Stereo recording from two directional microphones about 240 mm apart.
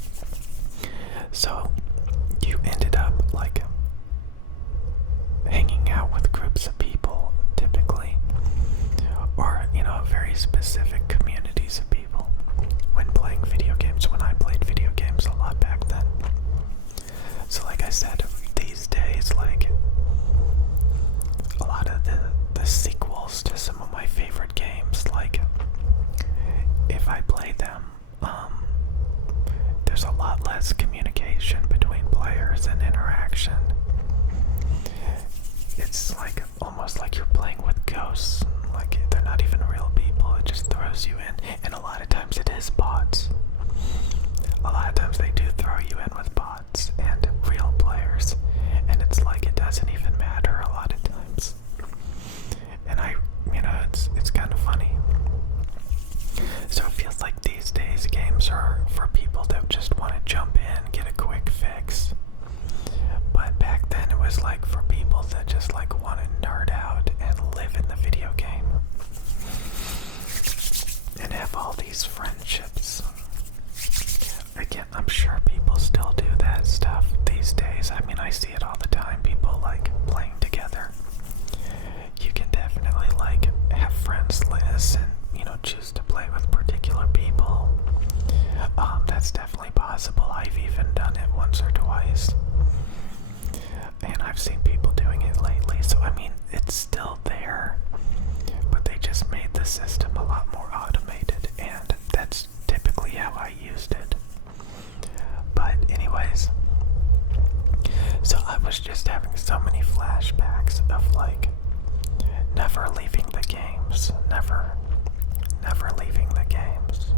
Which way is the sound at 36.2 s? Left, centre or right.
Centre.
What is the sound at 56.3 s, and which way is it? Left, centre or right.
Whispering, centre.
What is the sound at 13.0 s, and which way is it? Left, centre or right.
Whispering, left.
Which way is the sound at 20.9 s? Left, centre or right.
Left.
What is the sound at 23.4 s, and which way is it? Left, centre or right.
Whispering, left.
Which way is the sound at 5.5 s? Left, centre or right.
Right.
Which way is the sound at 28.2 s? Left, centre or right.
Right.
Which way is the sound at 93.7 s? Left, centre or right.
Right.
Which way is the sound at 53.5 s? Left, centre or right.
Right.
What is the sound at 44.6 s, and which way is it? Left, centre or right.
Whispering, left.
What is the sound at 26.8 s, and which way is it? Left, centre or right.
Whispering, right.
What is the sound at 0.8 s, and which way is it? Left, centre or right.
Whispering, right.